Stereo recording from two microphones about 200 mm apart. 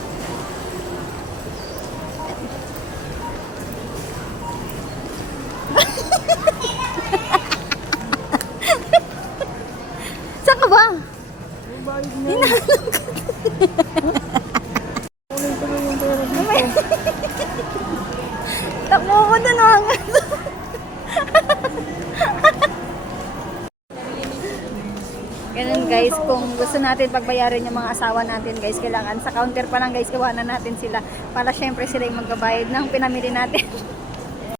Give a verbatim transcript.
Saan ka ba? Hinahanap ka. Takbo ko doon ang ganun guys, kung gusto natin pagbayarin yung mga asawa natin guys, kailangan sa counter pa lang guys, iwanan natin sila para syempre sila yung magbabayad ng pinamili natin.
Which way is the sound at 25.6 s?
10° left (ahead or behind).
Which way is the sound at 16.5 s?
10° left (ahead or behind).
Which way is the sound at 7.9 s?
20° left (ahead or behind).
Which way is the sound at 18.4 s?
15° left (ahead or behind).